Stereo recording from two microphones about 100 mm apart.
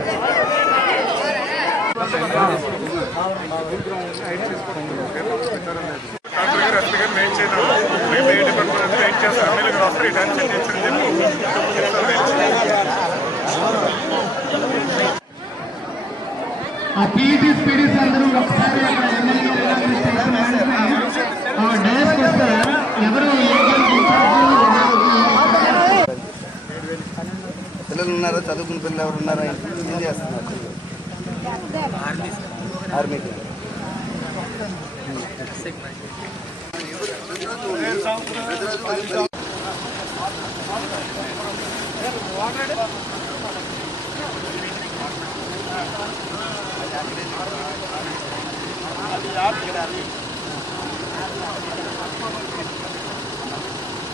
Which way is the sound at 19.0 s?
5° right (ahead or behind).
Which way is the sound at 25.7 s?
45° right (ahead or behind).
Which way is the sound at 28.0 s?
15° left (ahead or behind).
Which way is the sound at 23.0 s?
Centre (ahead or behind).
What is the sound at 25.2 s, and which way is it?
Chatter, 50° right (ahead or behind).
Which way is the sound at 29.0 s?
15° left (ahead or behind).